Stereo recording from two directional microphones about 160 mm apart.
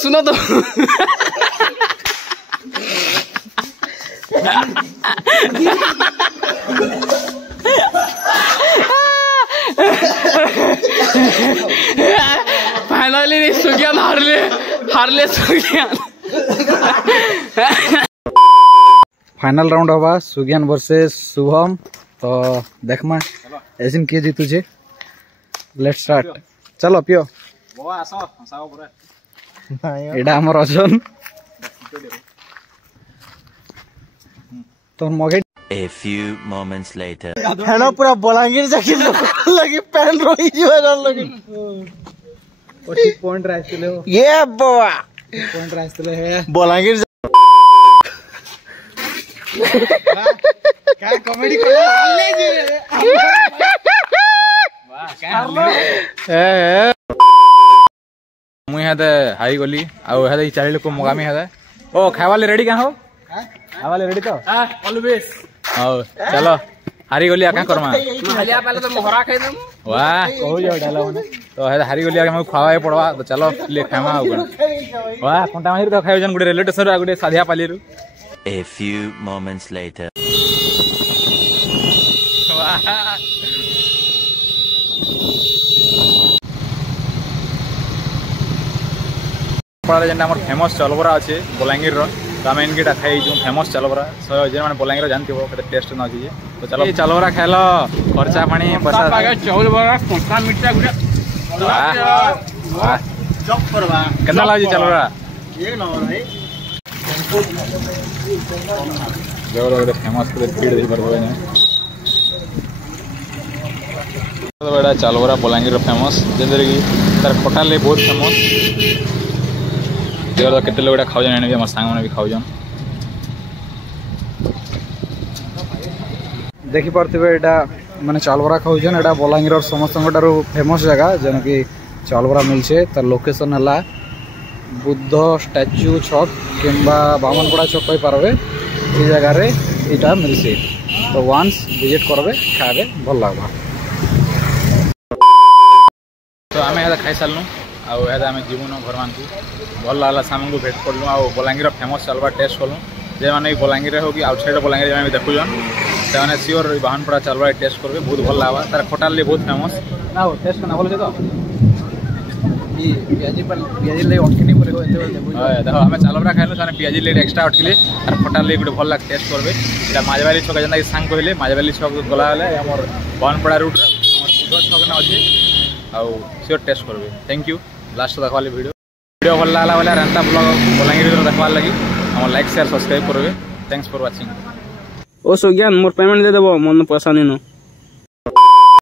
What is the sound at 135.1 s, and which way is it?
Speech, 5° right (ahead or behind).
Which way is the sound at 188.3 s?
Centre (ahead or behind).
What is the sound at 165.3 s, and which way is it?
Speech, 10° left (ahead or behind).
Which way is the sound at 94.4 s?
Centre (ahead or behind).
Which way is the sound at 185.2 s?
20° left (ahead or behind).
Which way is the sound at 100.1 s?
15° right (ahead or behind).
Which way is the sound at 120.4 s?
Centre (ahead or behind).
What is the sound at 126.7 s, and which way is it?
Speech, 5° right (ahead or behind).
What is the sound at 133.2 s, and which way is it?
Speech, 10° left (ahead or behind).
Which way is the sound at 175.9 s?
5° right (ahead or behind).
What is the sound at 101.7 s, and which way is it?
Speech, 10° right (ahead or behind).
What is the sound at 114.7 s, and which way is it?
Speech, 5° right (ahead or behind).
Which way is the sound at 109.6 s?
5° left (ahead or behind).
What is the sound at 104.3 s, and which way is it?
Speech, 5° right (ahead or behind).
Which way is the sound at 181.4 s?
10° right (ahead or behind).